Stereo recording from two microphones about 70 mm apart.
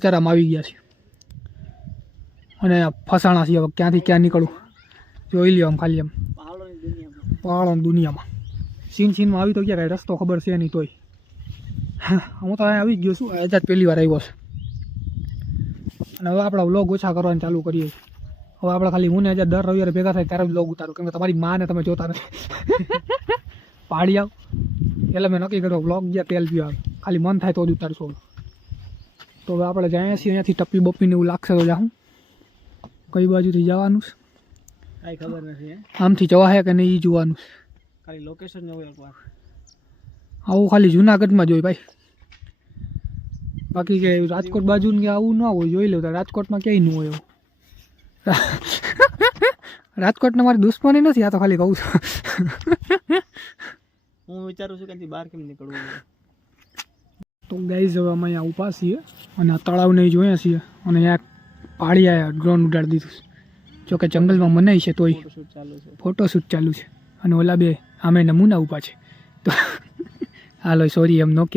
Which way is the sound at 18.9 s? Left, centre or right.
Right.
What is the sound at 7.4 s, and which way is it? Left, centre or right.
Speech, left.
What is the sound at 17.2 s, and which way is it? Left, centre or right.
Speech, right.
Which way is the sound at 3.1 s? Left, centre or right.
Left.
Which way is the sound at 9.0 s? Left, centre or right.
Right.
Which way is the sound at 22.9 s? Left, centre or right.
Right.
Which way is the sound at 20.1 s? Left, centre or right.
Right.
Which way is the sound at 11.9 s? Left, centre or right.
Right.